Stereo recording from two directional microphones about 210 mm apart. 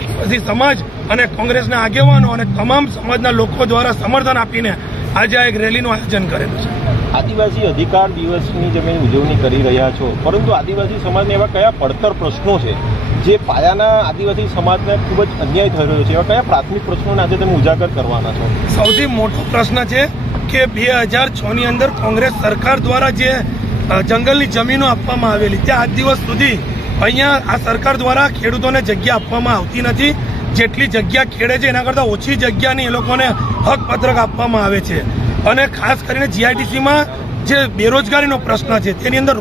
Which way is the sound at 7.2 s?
25° right (ahead or behind).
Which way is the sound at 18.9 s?
Centre (ahead or behind).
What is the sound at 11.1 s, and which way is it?
Speech, 30° right (ahead or behind).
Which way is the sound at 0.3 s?
5° left (ahead or behind).